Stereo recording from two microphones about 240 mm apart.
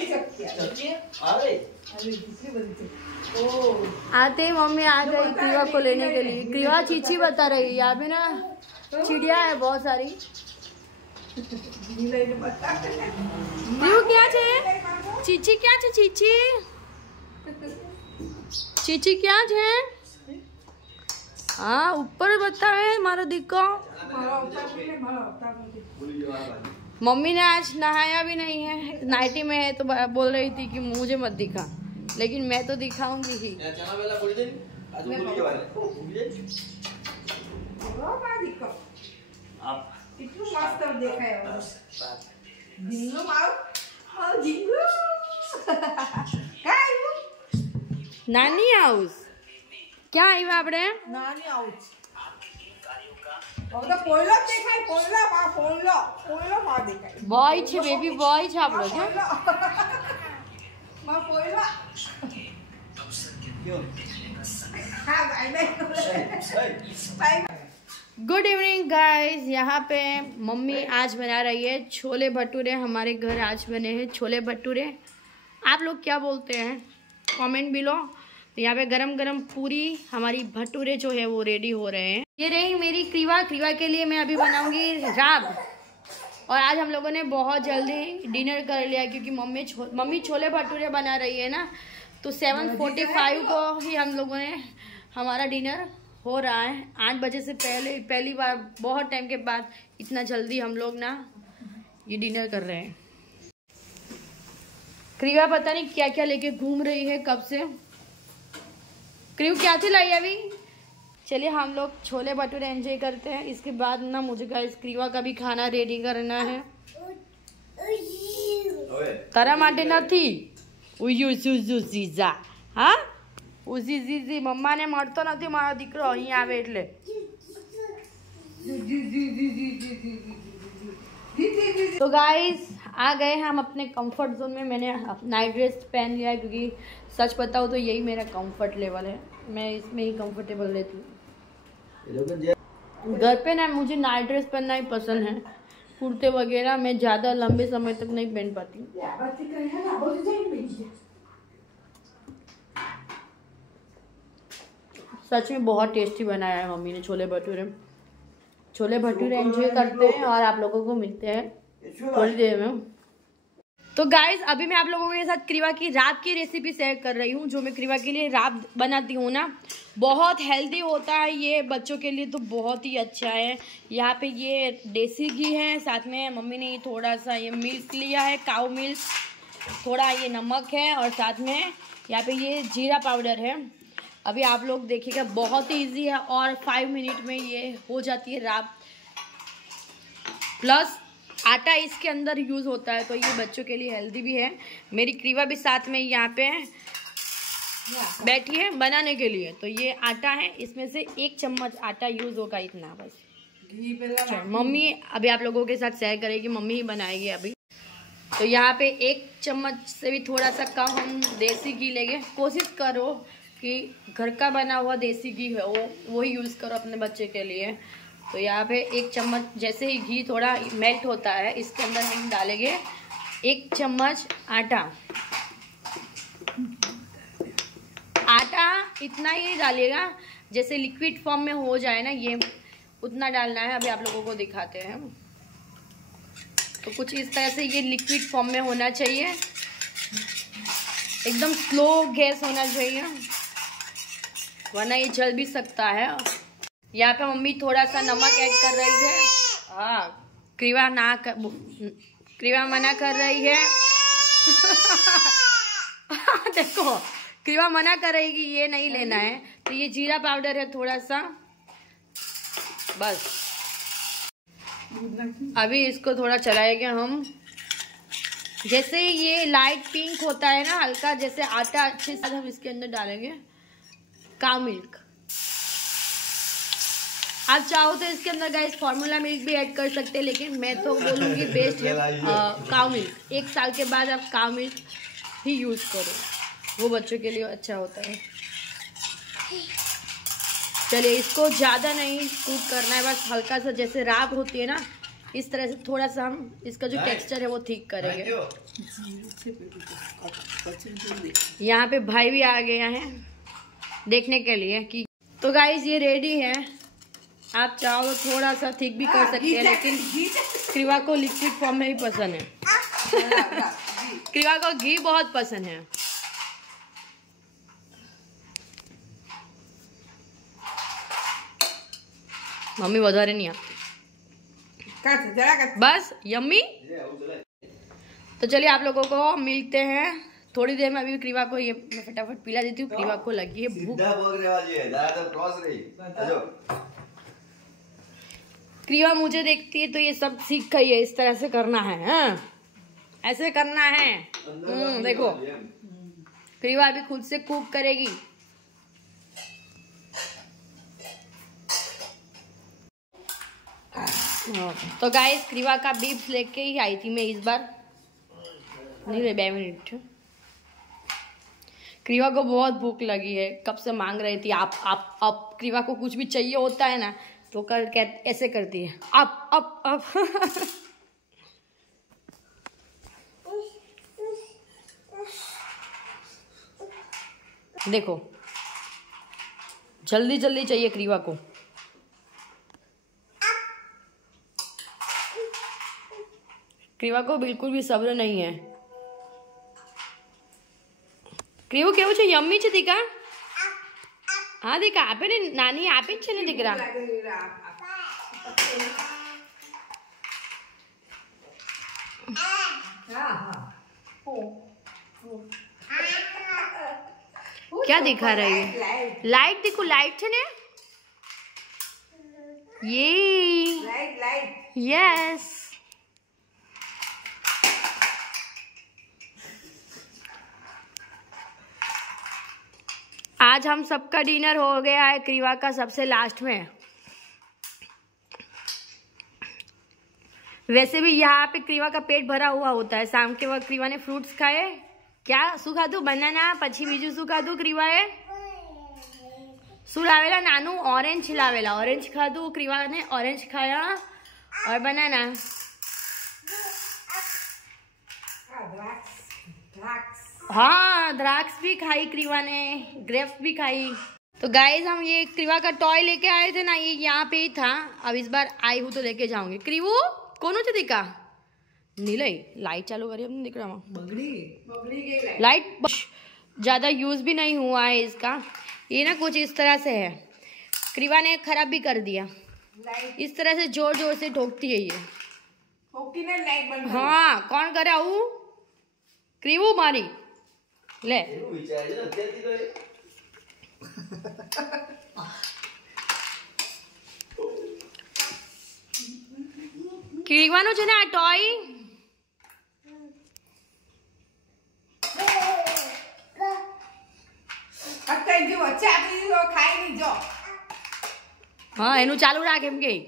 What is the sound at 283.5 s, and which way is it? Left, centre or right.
Speech, centre.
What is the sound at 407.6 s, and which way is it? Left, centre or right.
A woman's voice, centre.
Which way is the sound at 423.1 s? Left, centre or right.
Centre.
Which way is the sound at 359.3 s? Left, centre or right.
Centre.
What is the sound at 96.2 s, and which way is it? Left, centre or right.
A woman's voice, centre.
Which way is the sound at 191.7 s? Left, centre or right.
Centre.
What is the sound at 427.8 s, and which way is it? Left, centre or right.
Dog, centre.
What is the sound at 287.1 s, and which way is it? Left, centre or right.
Speech, centre.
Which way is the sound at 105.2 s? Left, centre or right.
Centre.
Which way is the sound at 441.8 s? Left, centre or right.
Right.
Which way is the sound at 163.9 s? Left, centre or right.
Centre.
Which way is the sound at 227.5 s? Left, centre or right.
Left.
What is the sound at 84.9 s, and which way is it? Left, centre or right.
A woman's voice, centre.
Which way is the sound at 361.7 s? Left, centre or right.
Centre.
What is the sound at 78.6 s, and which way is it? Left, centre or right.
A woman's voice, centre.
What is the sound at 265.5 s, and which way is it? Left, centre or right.
Speech, centre.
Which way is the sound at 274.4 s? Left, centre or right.
Centre.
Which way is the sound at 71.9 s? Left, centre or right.
Centre.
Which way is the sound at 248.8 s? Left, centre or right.
Left.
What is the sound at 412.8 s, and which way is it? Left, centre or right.
A woman's voice, centre.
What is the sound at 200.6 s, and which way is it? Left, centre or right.
A woman's voice, centre.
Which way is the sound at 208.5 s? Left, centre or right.
Centre.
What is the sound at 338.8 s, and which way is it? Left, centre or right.
A woman's voice, centre.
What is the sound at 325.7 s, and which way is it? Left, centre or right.
A woman's voice, centre.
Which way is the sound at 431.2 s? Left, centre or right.
Centre.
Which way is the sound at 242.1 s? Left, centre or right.
Centre.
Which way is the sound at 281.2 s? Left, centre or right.
Right.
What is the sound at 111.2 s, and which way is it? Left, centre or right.
A woman's voice, centre.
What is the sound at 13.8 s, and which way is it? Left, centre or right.
A woman's voice, centre.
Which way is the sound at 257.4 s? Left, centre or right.
Centre.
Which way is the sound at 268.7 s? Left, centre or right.
Centre.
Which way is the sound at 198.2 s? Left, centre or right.
Centre.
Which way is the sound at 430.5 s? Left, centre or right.
Centre.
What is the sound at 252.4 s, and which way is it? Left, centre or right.
Speech, centre.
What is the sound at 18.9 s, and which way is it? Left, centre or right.
Speech, centre.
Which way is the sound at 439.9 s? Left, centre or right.
Centre.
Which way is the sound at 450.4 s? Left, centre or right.
Centre.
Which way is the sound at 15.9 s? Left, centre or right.
Left.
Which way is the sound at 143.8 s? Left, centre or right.
Centre.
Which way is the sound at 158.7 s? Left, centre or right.
Centre.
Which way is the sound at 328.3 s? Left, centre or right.
Centre.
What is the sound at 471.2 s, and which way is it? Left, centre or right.
A woman's voice, centre.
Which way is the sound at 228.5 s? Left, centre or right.
Centre.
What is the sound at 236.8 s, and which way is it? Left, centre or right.
A woman's voice, centre.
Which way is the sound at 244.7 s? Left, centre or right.
Centre.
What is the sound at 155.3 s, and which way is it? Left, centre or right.
A woman's voice, centre.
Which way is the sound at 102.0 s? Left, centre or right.
Centre.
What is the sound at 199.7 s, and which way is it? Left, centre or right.
Speech, right.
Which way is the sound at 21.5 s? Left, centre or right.
Centre.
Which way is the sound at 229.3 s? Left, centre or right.
Centre.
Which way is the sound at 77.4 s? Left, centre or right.
Left.